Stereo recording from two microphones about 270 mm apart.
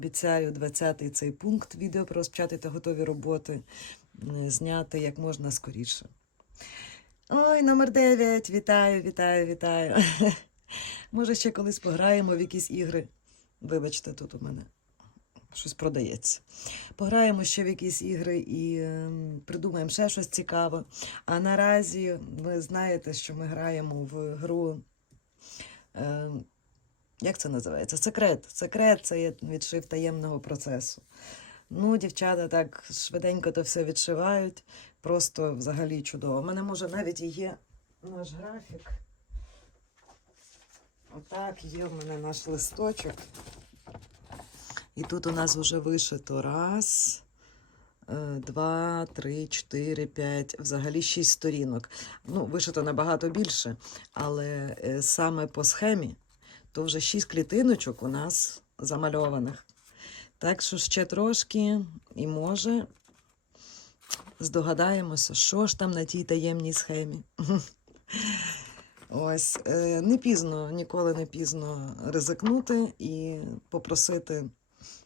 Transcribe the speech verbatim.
Обіцяю двадцятий цей пункт відео про розпочаті та готові роботи зняти як можна скоріше. Ой, номер дев'ять. Вітаю, вітаю, вітаю. Може, ще колись пограємо в якісь ігри. Вибачте, тут у мене щось продається. Пограємо ще в якісь ігри і е, придумаємо ще щось цікаве. А наразі ви знаєте, що ми граємо в гру, е, як це називається? Секрет. Секрет – це є відшив таємного процесу. Ну, дівчата так швиденько то все відшивають. Просто взагалі чудово. У мене, може, навіть і є наш графік. Отак, є в мене наш листочок. І тут у нас вже вишито раз, два, три, чотири, п'ять, взагалі шість сторінок. Ну, вишито набагато більше, але саме по схемі, то вже шість клітиночок у нас замальованих. Так що ще трошки і може здогадаємося, що ж там на тій таємній схемі. Ось, не пізно, ніколи не пізно ризикнути і попросити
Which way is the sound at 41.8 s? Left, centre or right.
Left.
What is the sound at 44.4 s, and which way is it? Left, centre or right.
Speech, centre.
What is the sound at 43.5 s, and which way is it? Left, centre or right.
Breaking, centre.